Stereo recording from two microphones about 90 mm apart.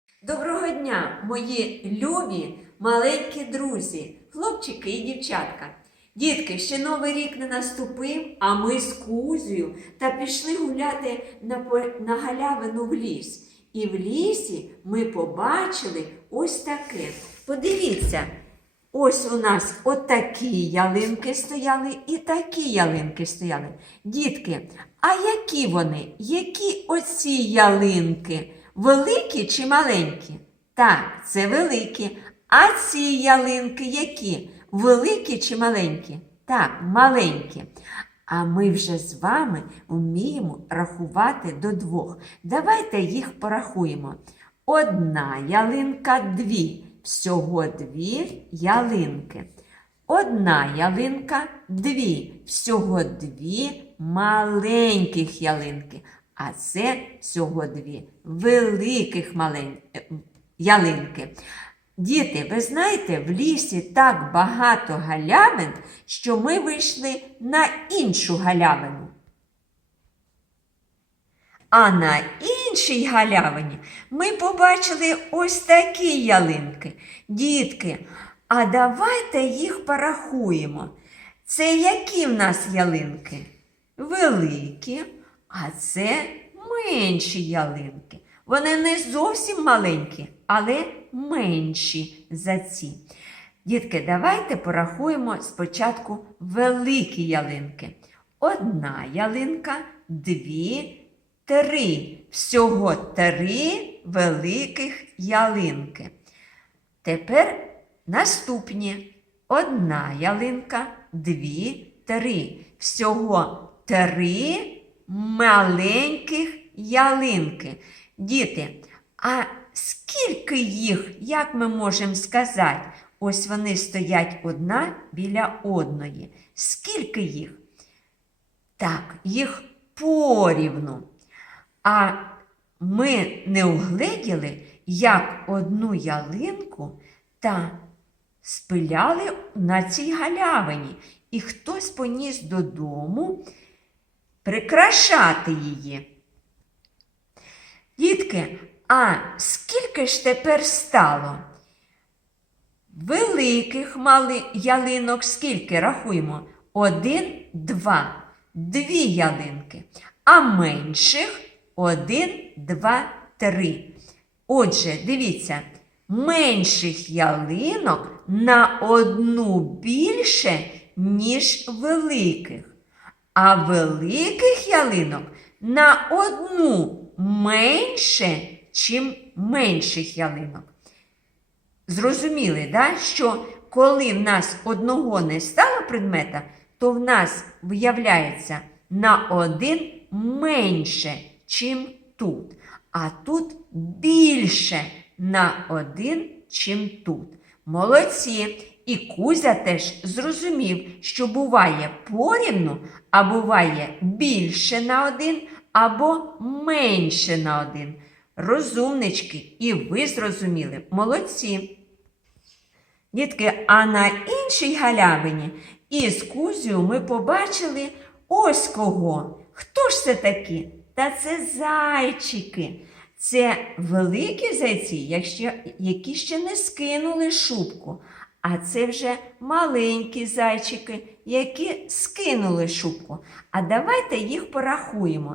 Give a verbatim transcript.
Доброго дня, мої любі маленькі друзі, хлопчики і дівчатка. Дітки, ще Новий рік не наступив, а ми з Кузею та пішли гуляти на, на галявину в ліс. І в лісі ми побачили ось таке. Подивіться, ось у нас отакі ялинки стояли і такі ялинки стояли. Дітки, а які вони? Які оці ялинки? Великі чи маленькі? Так, це великі. А ці ялинки які? Великі чи маленькі? Так, маленькі. А ми вже з вами вміємо рахувати до двох. Давайте їх порахуємо. Одна ялинка, дві. Всього дві ялинки. Одна ялинка, дві. Всього дві маленьких ялинки. А це всього дві великих малень... ялинки. Діти, ви знаєте, в лісі так багато галявин, що ми вийшли на іншу галявину. А на іншій галявині ми побачили ось такі ялинки. Дітки, а давайте їх порахуємо. Це які в нас ялинки? Великі, а це менші ялинки. Вони не зовсім маленькі, але менші за ці. Дітки, давайте порахуємо спочатку великі ялинки. Одна ялинка, дві, три. Всього три великих ялинки. Тепер наступні. Одна ялинка, дві, три. Всього три маленьких ялинки. Діти, а скільки їх, як ми можемо сказати? Ось вони стоять одна біля одної. Скільки їх? Так, їх порівну. А ми не угледіли, як одну ялинку та спиляли на цій галявині. І хтось поніс додому прикрашати її. Дітки, а скільки ж тепер стало? Великих мали... ялинок скільки? Рахуємо. Один, два. Дві ялинки. А менших один, два, три. Отже, дивіться, менших ялинок на одну більше, ніж великих. А великих ялинок на одну менше, чим менших ялинок. Зрозуміли, да? Що коли в нас одного не стало предмета, то в нас виявляється на один менше, чим тут. А тут більше на один, чим тут. Молодці! І Кузя теж зрозумів, що буває порівну, а буває більше на один, або менше на один. Розумнички, і ви зрозуміли. Молодці. Дітки, а на іншій галявині із Кузею ми побачили ось кого. Хто ж це такі? Та це зайчики. Це великі зайці, які ще не скинули шубку. А це вже маленькі зайчики, які скинули шубку. А давайте їх порахуємо.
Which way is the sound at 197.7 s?
15° right (ahead or behind).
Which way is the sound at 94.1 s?
5° right (ahead or behind).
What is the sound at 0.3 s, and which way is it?
A woman's voice, 5° left (ahead or behind).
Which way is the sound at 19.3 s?
20° right (ahead or behind).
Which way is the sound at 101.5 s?
15° right (ahead or behind).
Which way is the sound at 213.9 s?
30° right (ahead or behind).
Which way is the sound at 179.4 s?
15° right (ahead or behind).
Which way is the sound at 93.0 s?
5° right (ahead or behind).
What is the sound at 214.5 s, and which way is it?
A woman's voice, 20° right (ahead or behind).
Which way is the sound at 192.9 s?
20° right (ahead or behind).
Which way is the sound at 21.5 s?
20° right (ahead or behind).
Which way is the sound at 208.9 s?
15° right (ahead or behind).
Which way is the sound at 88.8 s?
10° right (ahead or behind).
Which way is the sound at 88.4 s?
25° right (ahead or behind).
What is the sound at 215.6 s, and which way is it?
A woman's voice, 5° right (ahead or behind).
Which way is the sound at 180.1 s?
10° right (ahead or behind).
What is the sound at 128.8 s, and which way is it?
A woman's voice, 15° right (ahead or behind).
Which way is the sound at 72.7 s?
Centre (ahead or behind).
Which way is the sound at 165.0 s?
15° right (ahead or behind).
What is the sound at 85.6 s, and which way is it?
A woman's voice, 20° right (ahead or behind).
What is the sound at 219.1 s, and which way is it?
A woman's voice, 15° right (ahead or behind).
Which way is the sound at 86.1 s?
5° right (ahead or behind).